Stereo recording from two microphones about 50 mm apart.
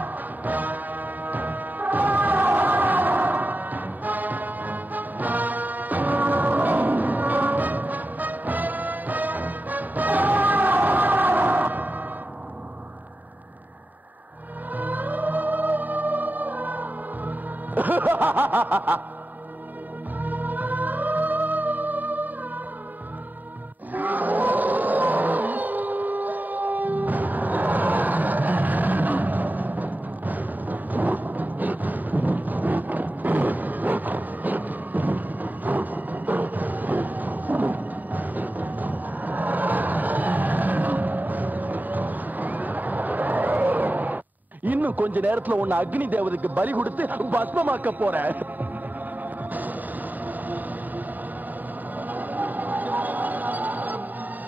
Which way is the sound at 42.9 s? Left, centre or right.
Right.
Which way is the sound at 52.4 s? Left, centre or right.
Right.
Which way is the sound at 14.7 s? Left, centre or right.
Right.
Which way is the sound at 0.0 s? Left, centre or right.
Right.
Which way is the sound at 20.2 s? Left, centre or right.
Right.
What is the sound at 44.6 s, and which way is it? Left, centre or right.
Speech, right.